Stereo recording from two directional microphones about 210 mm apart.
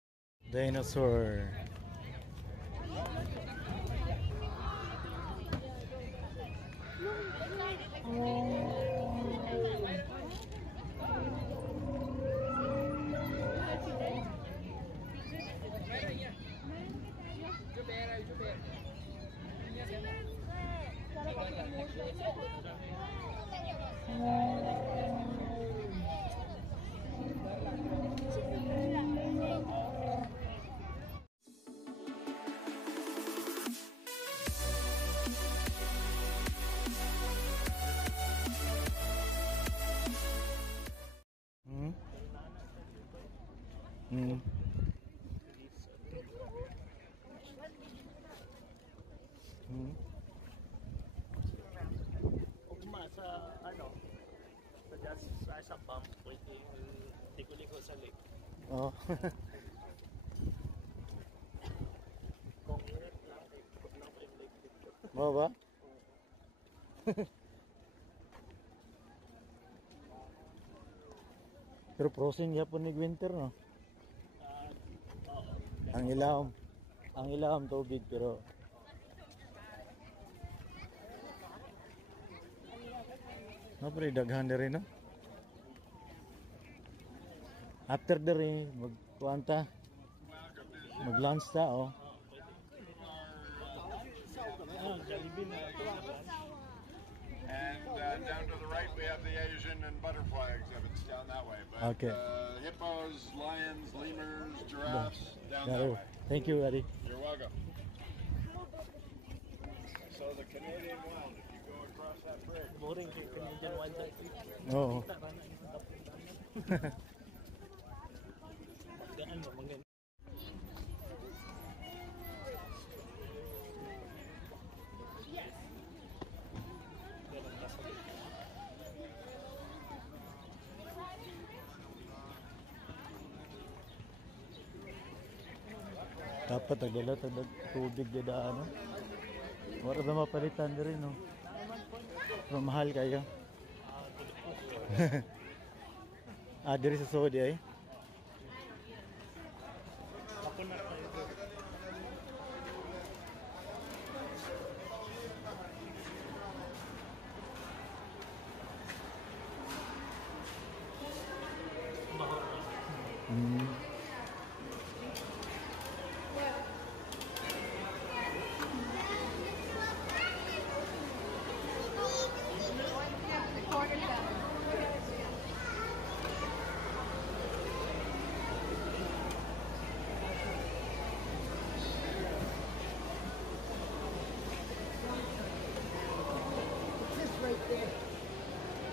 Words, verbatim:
Dinosaur. Hmm. Hmm. Ugma sa ano, sa just sa sa bump pwede liko-liko sa lake. Oh. Kung init lang, ikot lang pa yung lake dito. Mo ba? Pero frozen yapon ni winter, no? Ang ilawom, ang ilawom tubig pero napre daghan na rin, no? After the rain, magkuanta, mag-lunch ta, oh. And uh, down to the right we have the Asian and butterfly exhibits down that way. But okay. uh, hippos, lions, lemurs, giraffes down no. that way. Thank you, Eddie. You're welcome. So the Canadian wild, if you go across that bridge. Boring to Canadian wild. Oh. Dapat agala tagdag tubig dada ano. Wala ba mapalitan rin, no? Pero mahal kaya. Ah, diri sa Saudi ay. Ako na tayo. Hmm. Right there.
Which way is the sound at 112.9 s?
20° right (ahead or behind).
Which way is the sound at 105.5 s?
35° right (ahead or behind).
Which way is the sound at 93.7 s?
30° left (ahead or behind).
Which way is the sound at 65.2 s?
20° right (ahead or behind).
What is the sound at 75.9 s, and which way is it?
A man's voice, 15° right (ahead or behind).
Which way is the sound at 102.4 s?
15° left (ahead or behind).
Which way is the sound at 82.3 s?
40° left (ahead or behind).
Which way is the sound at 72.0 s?
20° right (ahead or behind).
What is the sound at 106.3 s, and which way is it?
Speech, 25° right (ahead or behind).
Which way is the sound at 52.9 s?
20° left (ahead or behind).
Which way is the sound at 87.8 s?
15° right (ahead or behind).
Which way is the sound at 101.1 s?
25° left (ahead or behind).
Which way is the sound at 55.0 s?
15° right (ahead or behind).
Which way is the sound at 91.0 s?
20° right (ahead or behind).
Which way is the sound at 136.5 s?
Centre (ahead or behind).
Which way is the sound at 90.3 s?
5° left (ahead or behind).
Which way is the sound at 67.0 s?
30° right (ahead or behind).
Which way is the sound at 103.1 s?
10° right (ahead or behind).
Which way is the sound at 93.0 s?
20° left (ahead or behind).